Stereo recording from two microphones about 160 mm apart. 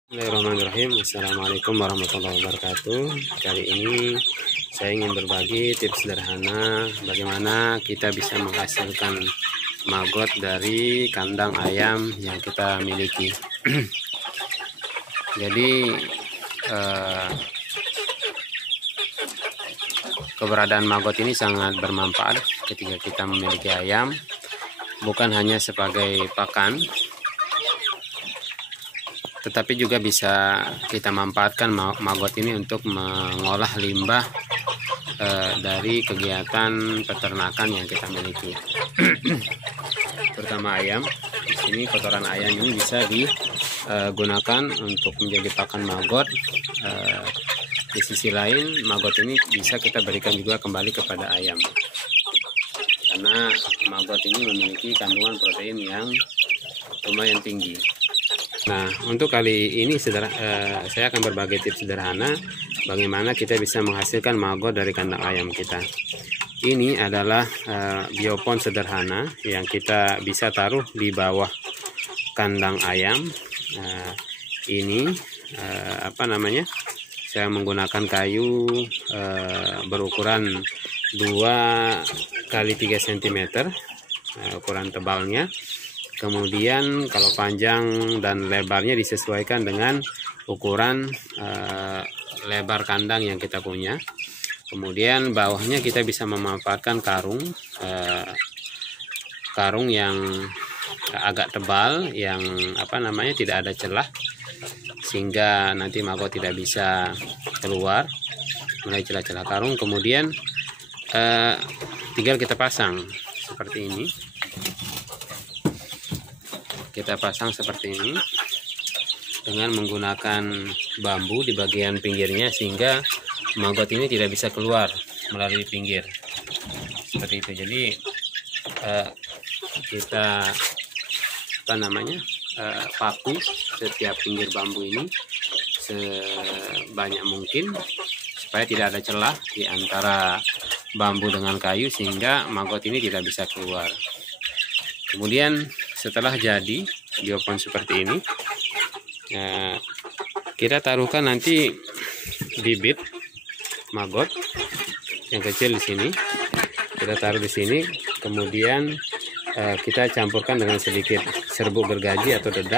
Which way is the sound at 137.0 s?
20° right (ahead or behind).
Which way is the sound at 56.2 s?
50° left (ahead or behind).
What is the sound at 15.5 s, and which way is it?
Speech, 20° left (ahead or behind).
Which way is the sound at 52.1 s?
90° left.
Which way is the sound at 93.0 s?
5° right (ahead or behind).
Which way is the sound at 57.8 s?
90° left.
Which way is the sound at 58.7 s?
5° left (ahead or behind).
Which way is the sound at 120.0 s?
Centre (ahead or behind).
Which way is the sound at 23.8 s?
20° left (ahead or behind).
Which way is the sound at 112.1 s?
5° left (ahead or behind).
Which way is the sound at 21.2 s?
30° left (ahead or behind).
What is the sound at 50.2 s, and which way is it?
Speech, 10° left (ahead or behind).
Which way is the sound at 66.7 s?
15° left (ahead or behind).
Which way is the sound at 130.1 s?
15° right (ahead or behind).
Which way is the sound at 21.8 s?
10° left (ahead or behind).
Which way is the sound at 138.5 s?
5° right (ahead or behind).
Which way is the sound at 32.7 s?
20° right (ahead or behind).